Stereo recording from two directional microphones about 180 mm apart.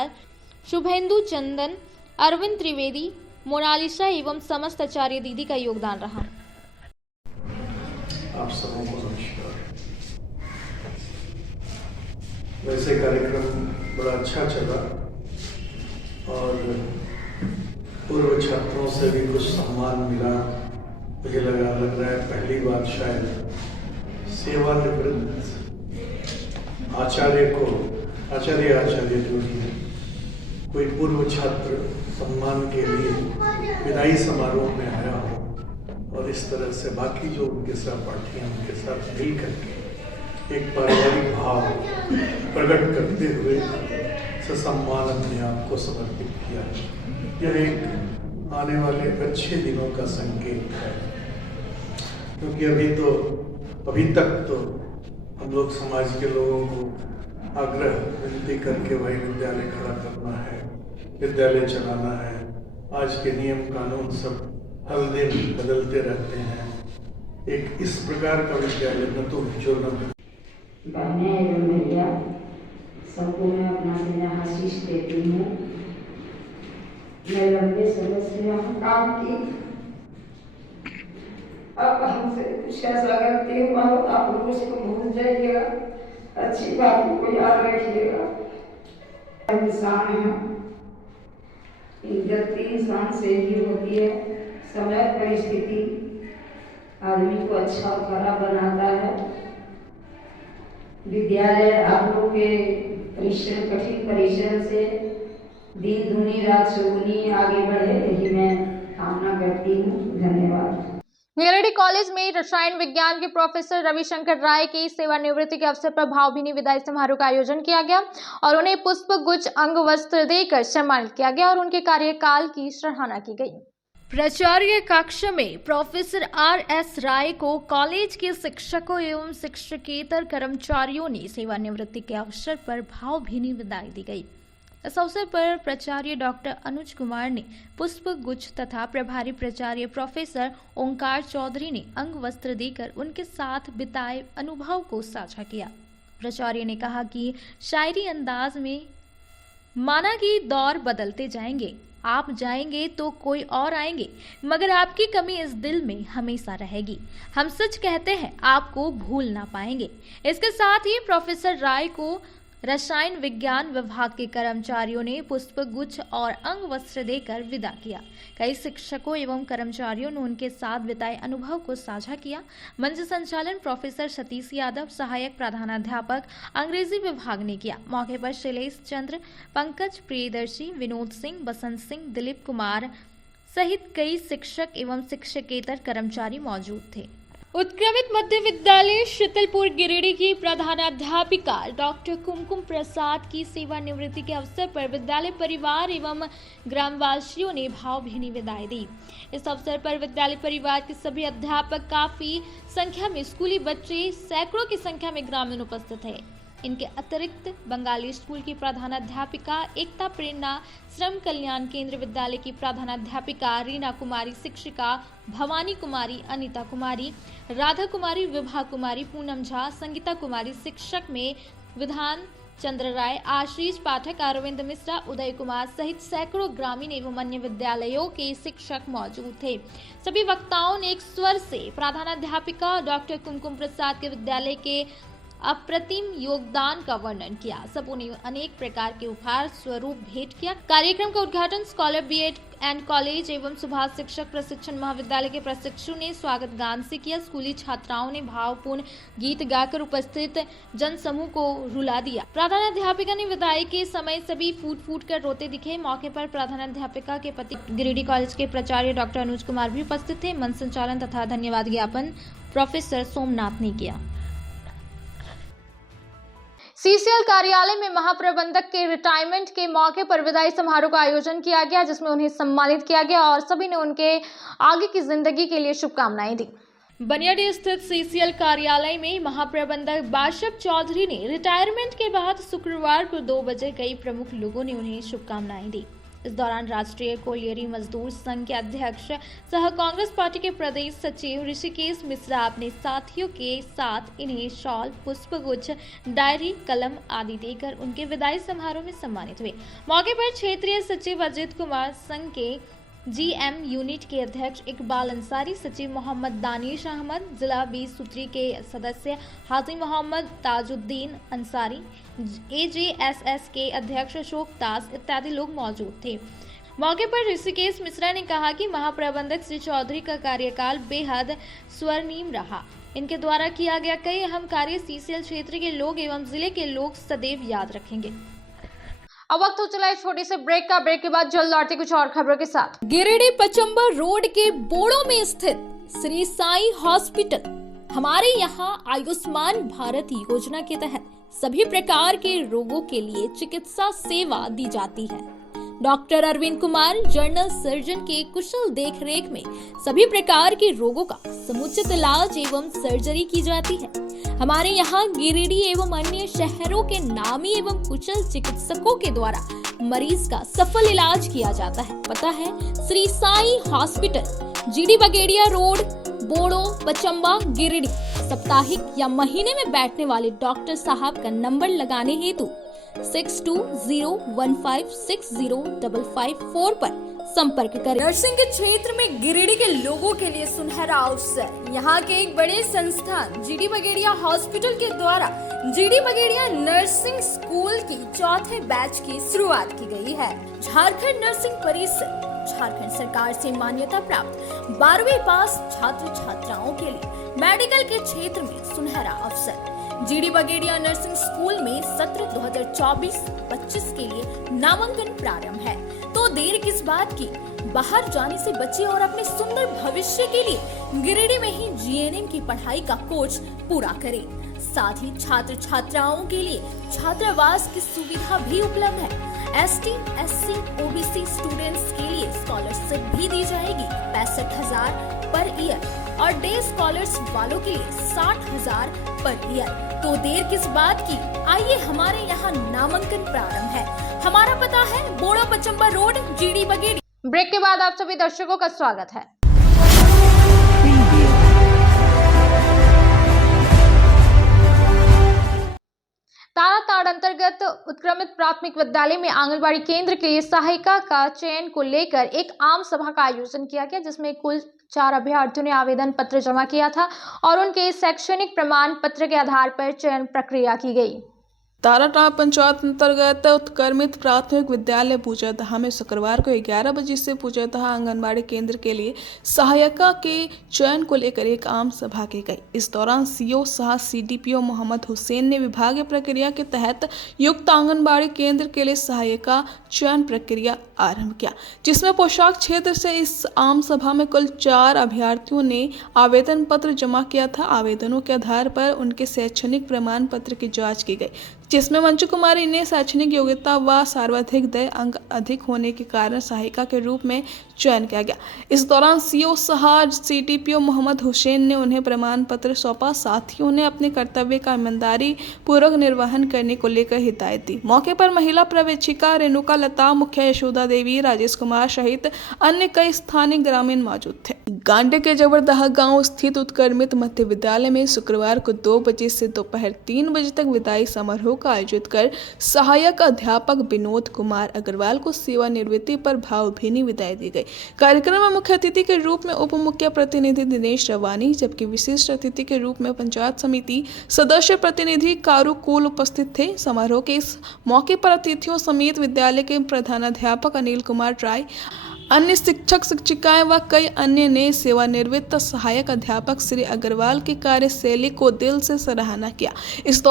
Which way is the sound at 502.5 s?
35° right (ahead or behind).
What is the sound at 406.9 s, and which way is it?
Speech, 40° left (ahead or behind).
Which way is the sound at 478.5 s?
35° right (ahead or behind).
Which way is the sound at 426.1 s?
35° left (ahead or behind).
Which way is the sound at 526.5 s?
30° right (ahead or behind).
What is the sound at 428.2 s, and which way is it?
Speech, 35° left (ahead or behind).